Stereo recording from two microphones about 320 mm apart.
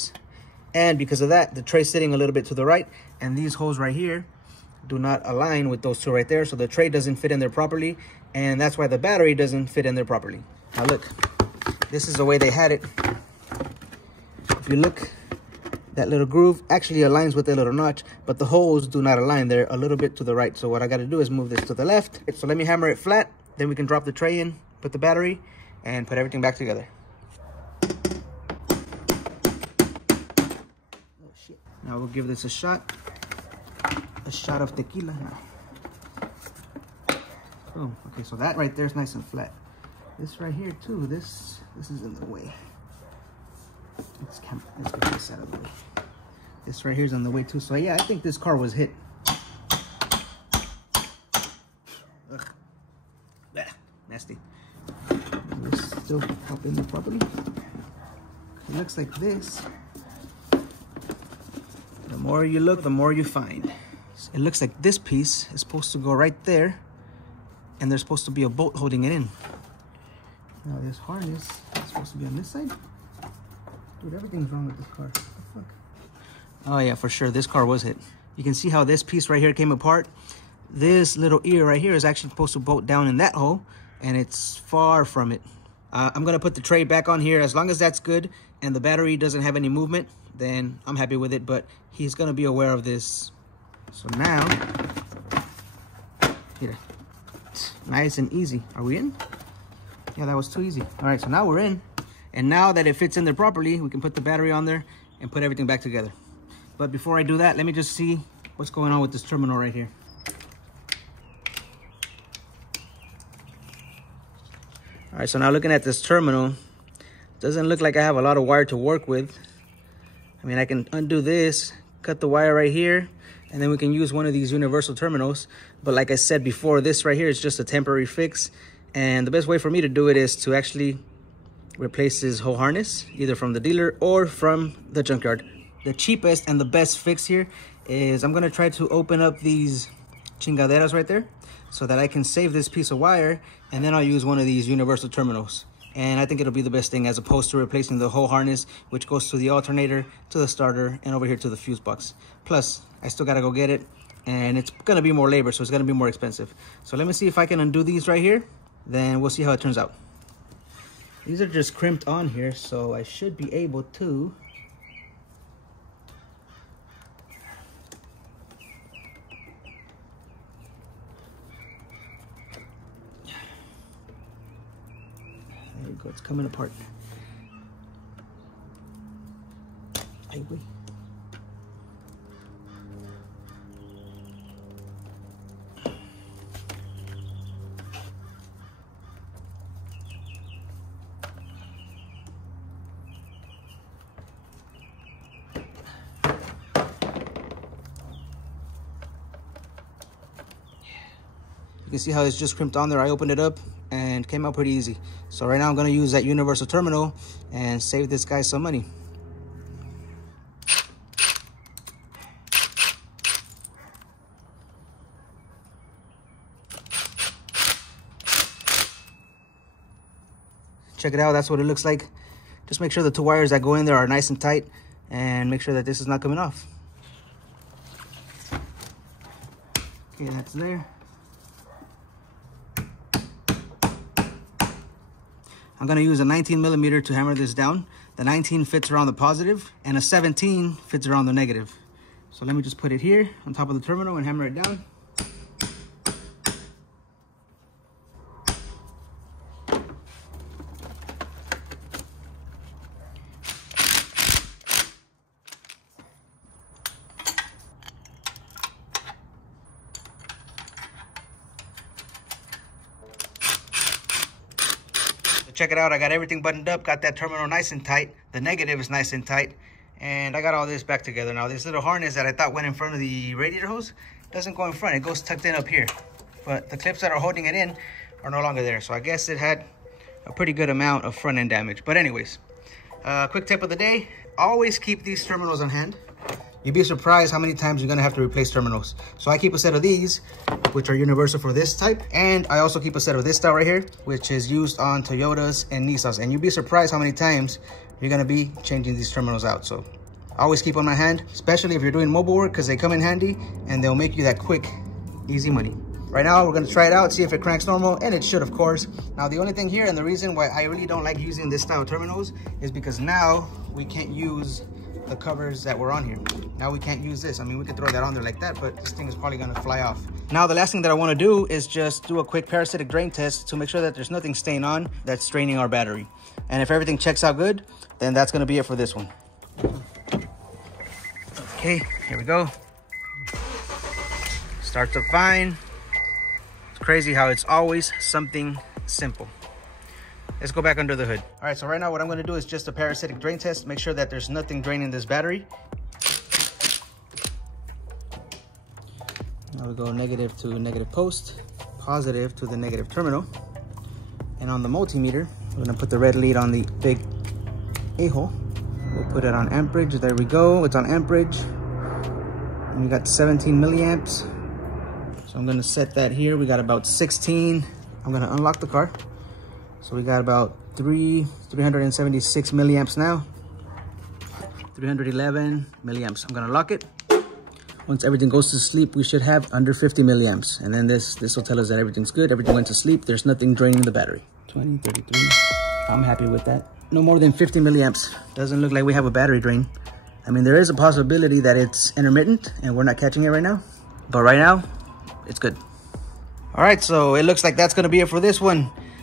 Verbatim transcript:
And because of that, the tray's sitting a little bit to the right, and these holes right here do not align with those two right there, so the tray doesn't fit in there properly, and that's why the battery doesn't fit in there properly. Now look, this is the way they had it. If you look, that little groove actually aligns with the little notch, but the holes do not align. They're a little bit to the right. So what I got to do is move this to the left. So let me hammer it flat, then we can drop the tray in, put the battery, and put everything back together. Oh shit. Now we'll give this a shot. A shot of tequila now. Oh, okay, so that right there is nice and flat. This right here too, this this is in the way. Let's, let's get this out of the way. This right here is on the way too. So yeah, I think this car was hit. Ugh. Bah, nasty. This still pop in there properly. It looks like this. The more you look, the more you find. It looks like this piece is supposed to go right there, and there's supposed to be a bolt holding it in. Now this harness is supposed to be on this side. Dude, everything's wrong with this car. What the fuck? Oh yeah, for sure, this car was hit. You can see how this piece right here came apart. This little ear right here is actually supposed to bolt down in that hole, and it's far from it. Uh, I'm gonna put the tray back on here. As long as that's good and the battery doesn't have any movement, then I'm happy with it, but he's gonna be aware of this. So now, here, nice and easy. Are we in? Yeah, that was too easy. All right, so now we're in. And now that it fits in there properly, we can put the battery on there and put everything back together. But before I do that, let me just see what's going on with this terminal right here. All right, so now looking at this terminal, doesn't look like I have a lot of wire to work with. I mean, I can undo this, cut the wire right here, and then we can use one of these universal terminals. But like I said before, this right here is just a temporary fix. And the best way for me to do it is to actually replace this whole harness, either from the dealer or from the junkyard. The cheapest and the best fix here is I'm gonna try to open up these chingaderas right there so that I can save this piece of wire, and then I'll use one of these universal terminals. And I think it'll be the best thing, as opposed to replacing the whole harness, which goes to the alternator, to the starter, and over here to the fuse box. Plus, I still gotta go get it, and it's gonna be more labor, so it's gonna be more expensive. So let me see if I can undo these right here, then we'll see how it turns out. These are just crimped on here, so I should be able to there you go, it's coming apart. Ay, wait. You can see how it's just crimped on there. I opened it up and came out pretty easy. So right now I'm gonna use that universal terminal and save this guy some money. Check it out, that's what it looks like. Just make sure the two wires that go in there are nice and tight, and make sure that this is not coming off. Okay, that's there. I'm gonna use a nineteen millimeter to hammer this down. The nineteen fits around the positive, and a seventeen fits around the negative. So let me just put it here on top of the terminal and hammer it down. Check it out, I got everything buttoned up, got that terminal nice and tight. The negative is nice and tight. And I got all this back together. Now this little harness that I thought went in front of the radiator hose doesn't go in front, it goes tucked in up here. But the clips that are holding it in are no longer there. So I guess it had a pretty good amount of front end damage. But anyways, uh, quick tip of the day, always keep these terminals on hand. You'd be surprised how many times you're gonna have to replace terminals. So I keep a set of these, which are universal for this type. And I also keep a set of this style right here, which is used on Toyotas and Nissans. And you'd be surprised how many times you're gonna be changing these terminals out. So always keep them on hand, especially if you're doing mobile work, because they come in handy and they'll make you that quick, easy money. Right now, we're gonna try it out, see if it cranks normal, and it should, of course. Now, the only thing here, and the reason why I really don't like using this style of terminals, is because now we can't use the covers that were on here. Now we can't use this. I mean, we could throw that on there like that, but this thing is probably gonna fly off. Now, the last thing that I wanna do is just do a quick parasitic drain test to make sure that there's nothing staying on that's draining our battery. And if everything checks out good, then that's gonna be it for this one. Okay, here we go. Starts up fine. It's crazy how it's always something simple. Let's go back under the hood. All right, so right now what I'm gonna do is just a parasitic drain test, make sure that there's nothing draining this battery. Now we go negative to negative post, positive to the negative terminal. And on the multimeter, we're gonna put the red lead on the big A-hole. We'll put it on amperage, there we go, it's on amperage. And we got seventeen milliamps. So I'm gonna set that here, we got about sixteen. I'm gonna unlock the car. So we got about three, three hundred seventy-six milliamps now. three hundred eleven milliamps. I'm gonna lock it. Once everything goes to sleep, we should have under fifty milliamps. And then this, this will tell us that everything's good. Everything went to sleep. There's nothing draining the battery. twenty, thirty-three. I'm happy with that. No more than fifty milliamps. Doesn't look like we have a battery drain. I mean, there is a possibility that it's intermittent and we're not catching it right now. But right now, it's good. All right, so it looks like that's gonna be it for this one.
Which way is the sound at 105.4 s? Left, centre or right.
Centre.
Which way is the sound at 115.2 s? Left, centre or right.
Centre.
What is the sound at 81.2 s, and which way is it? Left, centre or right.
Speech, left.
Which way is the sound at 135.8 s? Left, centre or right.
Left.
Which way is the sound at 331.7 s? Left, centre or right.
Centre.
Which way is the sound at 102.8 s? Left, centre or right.
Left.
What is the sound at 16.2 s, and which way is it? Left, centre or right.
A man's voice, left.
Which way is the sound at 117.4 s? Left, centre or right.
Centre.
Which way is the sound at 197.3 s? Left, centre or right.
Left.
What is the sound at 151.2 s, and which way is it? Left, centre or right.
Speech, left.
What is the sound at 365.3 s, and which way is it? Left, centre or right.
A man's voice, centre.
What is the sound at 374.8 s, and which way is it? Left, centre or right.
Speech, centre.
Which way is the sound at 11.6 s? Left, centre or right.
Centre.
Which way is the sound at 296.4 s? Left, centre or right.
Left.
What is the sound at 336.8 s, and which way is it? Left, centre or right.
A man's voice, centre.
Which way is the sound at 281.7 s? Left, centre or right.
Centre.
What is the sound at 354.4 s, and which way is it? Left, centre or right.
A man's voice, centre.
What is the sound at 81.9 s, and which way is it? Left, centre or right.
Speech, left.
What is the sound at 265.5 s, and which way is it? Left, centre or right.
A man's voice, centre.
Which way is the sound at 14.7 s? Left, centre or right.
Centre.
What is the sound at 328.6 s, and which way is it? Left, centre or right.
A man's voice, centre.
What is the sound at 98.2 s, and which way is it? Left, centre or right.
Speech, left.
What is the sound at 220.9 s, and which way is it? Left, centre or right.
Speech, centre.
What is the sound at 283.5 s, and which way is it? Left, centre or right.
A man's voice, centre.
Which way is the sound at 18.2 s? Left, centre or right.
Centre.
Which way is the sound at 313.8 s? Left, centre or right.
Centre.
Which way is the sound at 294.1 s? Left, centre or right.
Left.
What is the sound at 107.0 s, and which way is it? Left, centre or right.
Speech, left.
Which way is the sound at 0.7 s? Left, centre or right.
Centre.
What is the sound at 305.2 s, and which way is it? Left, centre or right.
A man's voice, centre.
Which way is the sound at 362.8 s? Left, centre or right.
Centre.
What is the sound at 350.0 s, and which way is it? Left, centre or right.
A man's voice, centre.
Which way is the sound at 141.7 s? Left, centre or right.
Left.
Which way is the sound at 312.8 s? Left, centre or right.
Left.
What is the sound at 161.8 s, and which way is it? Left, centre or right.
Speech, left.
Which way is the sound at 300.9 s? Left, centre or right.
Left.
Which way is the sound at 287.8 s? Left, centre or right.
Centre.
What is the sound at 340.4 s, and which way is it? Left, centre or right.
A man's voice, centre.